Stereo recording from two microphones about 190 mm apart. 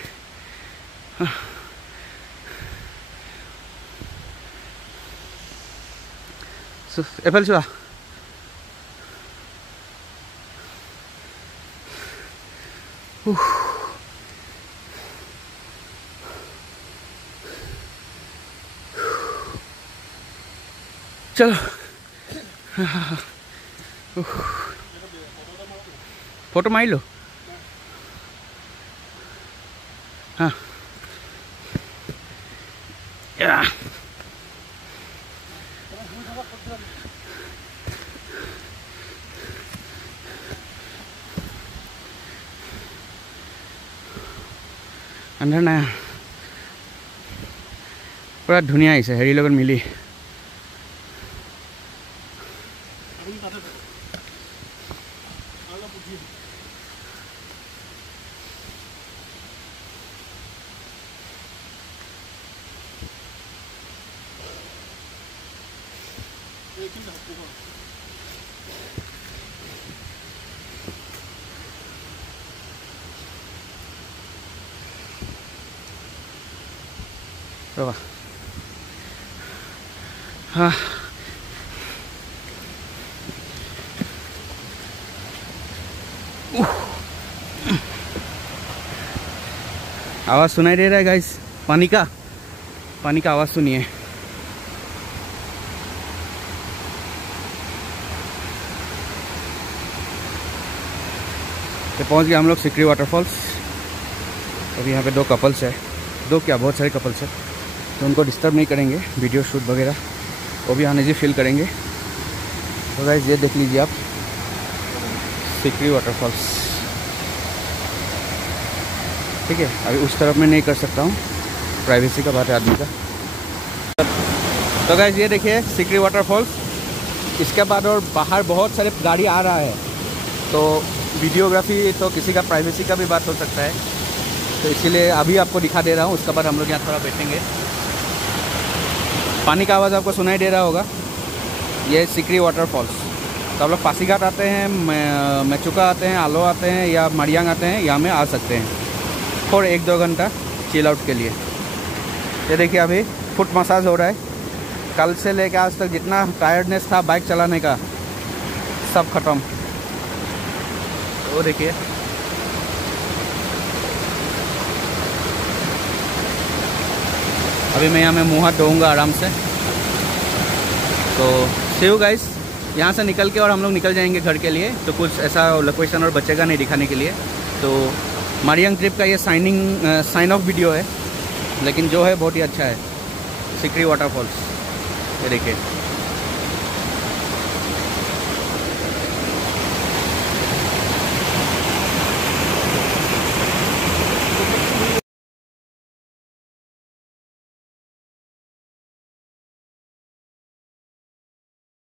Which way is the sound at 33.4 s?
5° left (ahead or behind).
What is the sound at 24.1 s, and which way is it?
Speech, 5° right (ahead or behind).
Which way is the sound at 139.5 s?
5° left (ahead or behind).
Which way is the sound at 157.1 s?
Centre (ahead or behind).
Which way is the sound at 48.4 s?
Centre (ahead or behind).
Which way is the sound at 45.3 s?
Centre (ahead or behind).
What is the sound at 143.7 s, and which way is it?
Speech, 5° left (ahead or behind).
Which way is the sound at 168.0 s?
10° right (ahead or behind).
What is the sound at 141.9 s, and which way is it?
Speech, centre (ahead or behind).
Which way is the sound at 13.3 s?
15° left (ahead or behind).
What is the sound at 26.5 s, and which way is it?
Speech, 5° left (ahead or behind).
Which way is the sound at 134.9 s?
20° left (ahead or behind).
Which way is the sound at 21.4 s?
10° left (ahead or behind).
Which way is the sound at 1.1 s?
5° left (ahead or behind).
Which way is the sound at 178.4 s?
5° right (ahead or behind).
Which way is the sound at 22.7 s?
5° left (ahead or behind).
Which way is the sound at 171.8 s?
10° right (ahead or behind).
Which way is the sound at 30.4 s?
Centre (ahead or behind).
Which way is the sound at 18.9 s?
20° left (ahead or behind).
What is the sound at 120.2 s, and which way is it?
Speech, 5° left (ahead or behind).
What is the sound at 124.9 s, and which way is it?
Speech, 5° right (ahead or behind).